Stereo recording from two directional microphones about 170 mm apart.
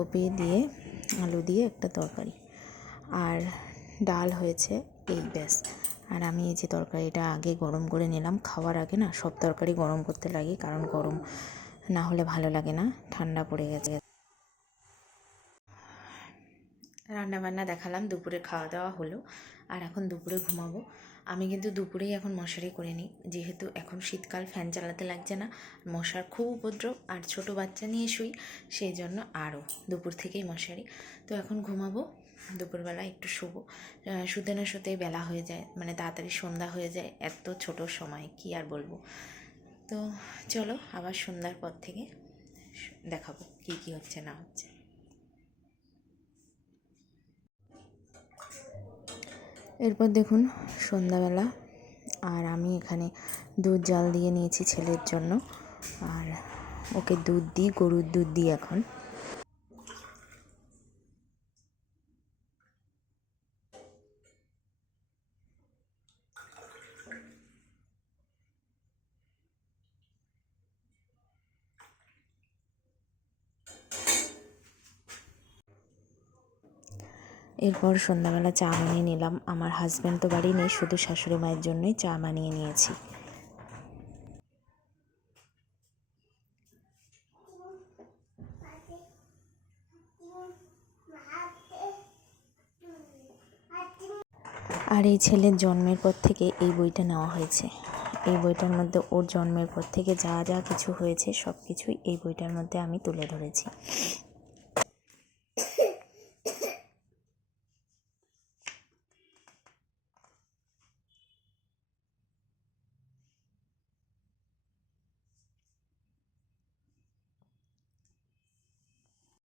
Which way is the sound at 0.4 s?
30° left (ahead or behind).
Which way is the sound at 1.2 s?
25° left (ahead or behind).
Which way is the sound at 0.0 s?
25° left (ahead or behind).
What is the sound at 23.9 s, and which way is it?
Speech, centre (ahead or behind).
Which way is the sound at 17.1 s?
Centre (ahead or behind).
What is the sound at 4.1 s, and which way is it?
A woman's voice, 25° left (ahead or behind).